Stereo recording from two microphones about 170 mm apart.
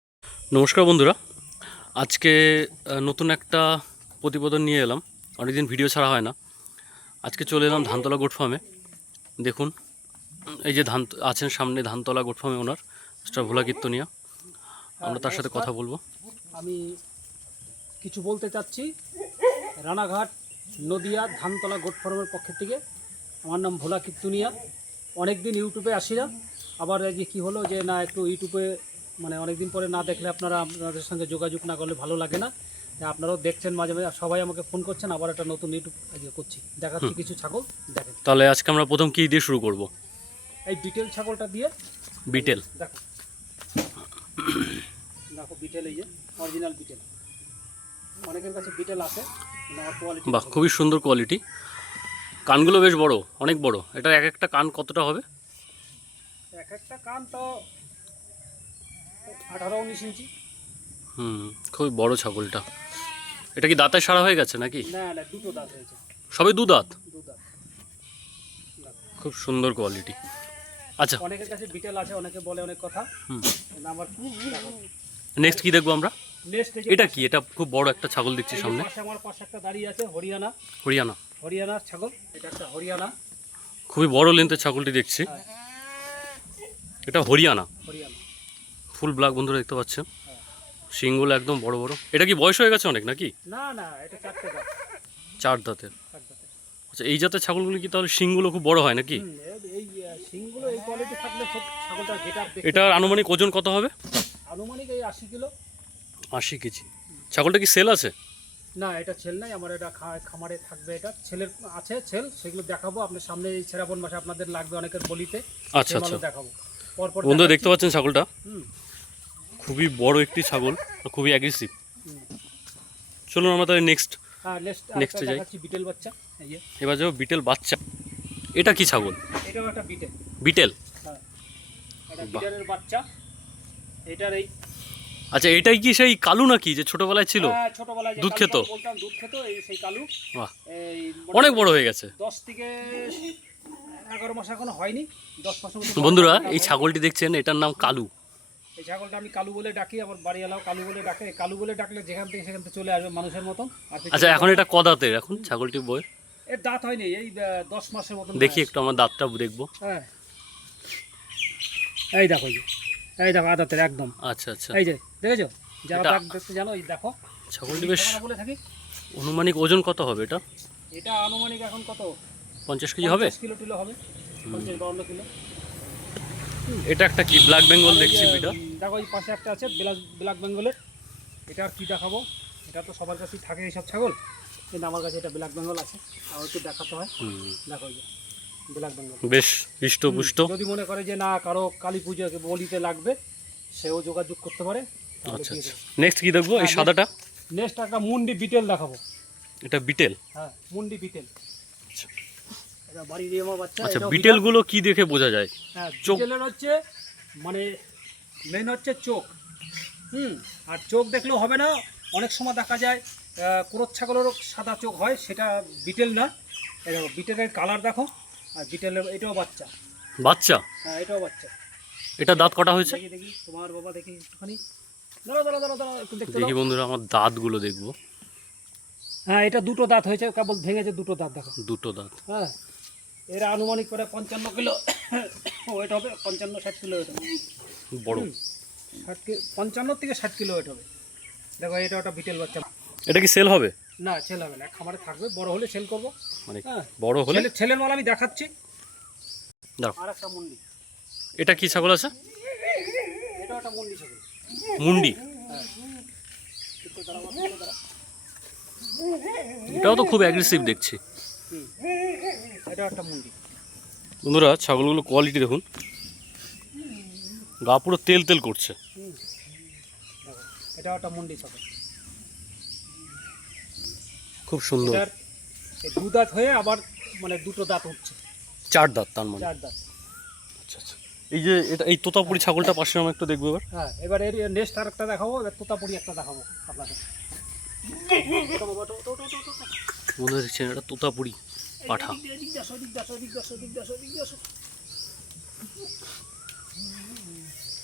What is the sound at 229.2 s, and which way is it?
Speech, 60° right (ahead or behind).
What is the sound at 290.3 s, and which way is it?
Speech, centre (ahead or behind).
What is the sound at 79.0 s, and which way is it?
Speech, 55° right (ahead or behind).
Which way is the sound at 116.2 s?
15° right (ahead or behind).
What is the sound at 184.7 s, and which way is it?
Speech, 35° right (ahead or behind).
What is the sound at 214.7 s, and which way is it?
Cricket, 65° right (ahead or behind).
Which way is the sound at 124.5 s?
25° right (ahead or behind).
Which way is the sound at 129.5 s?
35° right (ahead or behind).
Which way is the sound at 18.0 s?
30° right (ahead or behind).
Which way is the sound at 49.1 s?
Centre (ahead or behind).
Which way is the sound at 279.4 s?
30° right (ahead or behind).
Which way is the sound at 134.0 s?
40° right (ahead or behind).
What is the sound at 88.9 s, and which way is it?
Speech, 5° left (ahead or behind).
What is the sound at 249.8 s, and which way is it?
Speech, centre (ahead or behind).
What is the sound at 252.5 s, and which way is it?
Dog, 65° right (ahead or behind).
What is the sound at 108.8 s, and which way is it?
Speech, 20° right (ahead or behind).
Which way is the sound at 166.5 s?
65° right (ahead or behind).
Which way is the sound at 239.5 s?
65° right (ahead or behind).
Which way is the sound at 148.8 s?
55° right (ahead or behind).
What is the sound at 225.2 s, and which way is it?
Speech, 50° right (ahead or behind).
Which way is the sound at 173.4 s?
40° right (ahead or behind).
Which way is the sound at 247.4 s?
90° right.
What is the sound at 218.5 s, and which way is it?
Cricket, 50° right (ahead or behind).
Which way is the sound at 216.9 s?
50° right (ahead or behind).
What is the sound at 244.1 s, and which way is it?
Speech, 55° right (ahead or behind).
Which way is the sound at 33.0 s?
25° right (ahead or behind).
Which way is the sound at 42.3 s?
5° left (ahead or behind).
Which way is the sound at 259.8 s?
5° right (ahead or behind).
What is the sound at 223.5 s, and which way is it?
Cricket, 60° right (ahead or behind).